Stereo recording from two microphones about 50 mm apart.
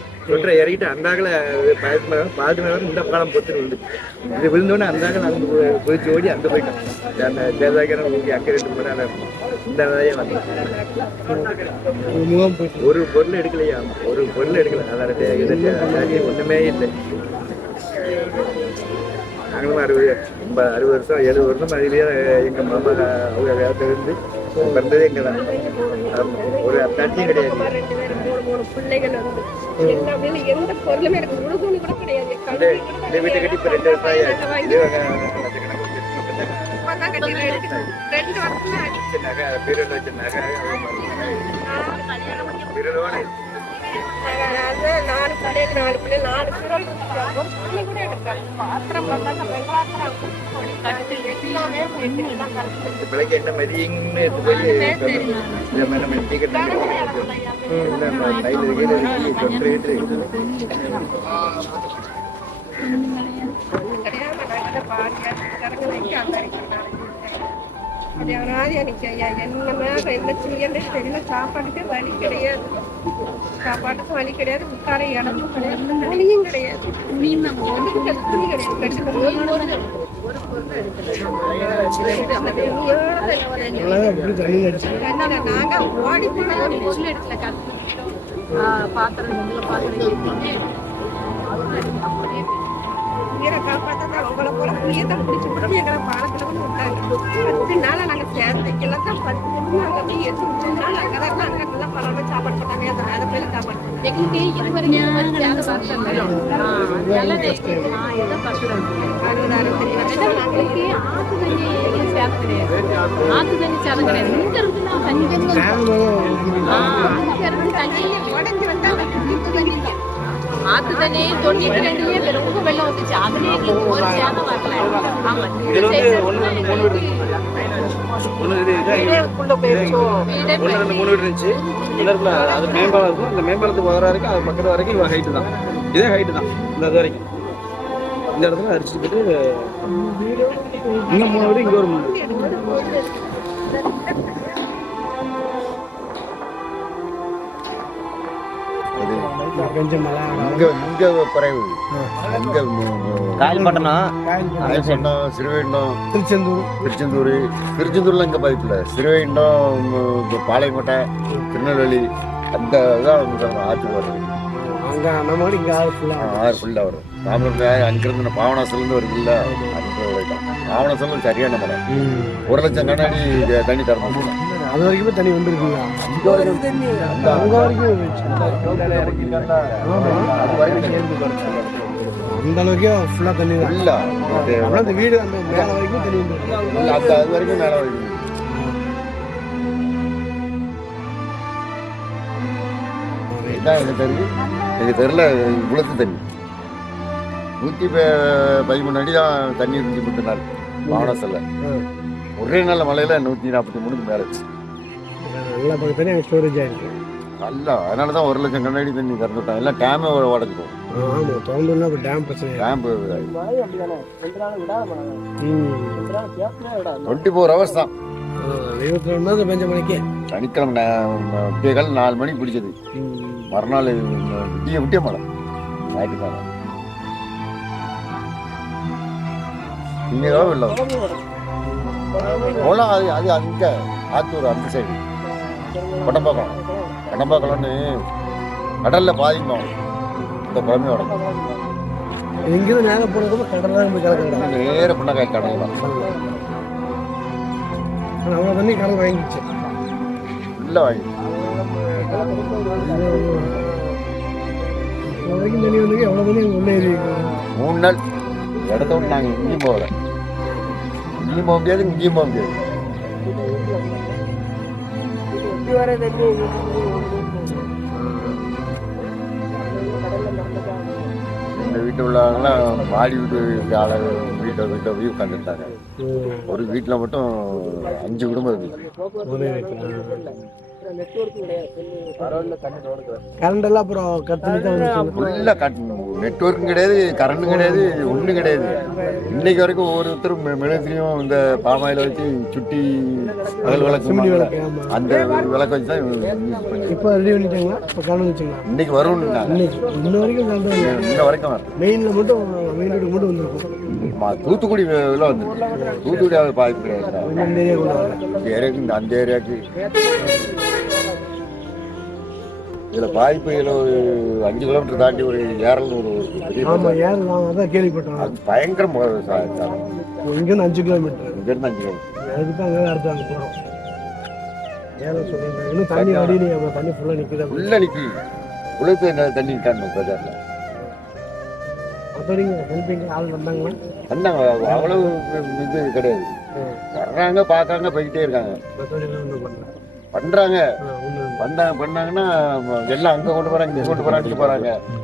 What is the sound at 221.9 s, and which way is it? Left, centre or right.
A man's voice, centre.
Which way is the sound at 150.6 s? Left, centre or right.
Centre.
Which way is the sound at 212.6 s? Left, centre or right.
Centre.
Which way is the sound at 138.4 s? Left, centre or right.
Left.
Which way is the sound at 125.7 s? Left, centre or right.
Left.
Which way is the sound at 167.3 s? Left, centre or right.
Centre.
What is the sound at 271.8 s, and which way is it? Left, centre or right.
Speech, centre.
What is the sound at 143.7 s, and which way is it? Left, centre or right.
Speech, left.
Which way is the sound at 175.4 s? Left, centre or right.
Centre.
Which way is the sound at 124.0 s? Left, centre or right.
Left.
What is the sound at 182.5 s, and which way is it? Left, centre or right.
Speech, left.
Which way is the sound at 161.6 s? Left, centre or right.
Centre.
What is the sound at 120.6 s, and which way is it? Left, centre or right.
Speech, right.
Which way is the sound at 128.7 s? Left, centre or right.
Left.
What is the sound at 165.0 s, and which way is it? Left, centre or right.
Speech, left.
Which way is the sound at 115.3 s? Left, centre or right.
Left.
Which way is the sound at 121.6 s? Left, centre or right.
Left.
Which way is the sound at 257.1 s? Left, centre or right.
Centre.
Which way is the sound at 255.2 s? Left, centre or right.
Centre.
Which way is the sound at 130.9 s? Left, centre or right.
Left.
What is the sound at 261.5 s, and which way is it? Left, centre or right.
Speech, centre.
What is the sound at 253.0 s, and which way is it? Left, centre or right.
Music, centre.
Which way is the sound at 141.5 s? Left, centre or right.
Centre.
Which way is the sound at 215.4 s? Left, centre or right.
Left.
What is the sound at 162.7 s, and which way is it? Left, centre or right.
A man's voice, centre.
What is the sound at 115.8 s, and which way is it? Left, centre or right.
Speech, left.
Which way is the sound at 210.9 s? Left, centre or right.
Centre.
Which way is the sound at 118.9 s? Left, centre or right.
Left.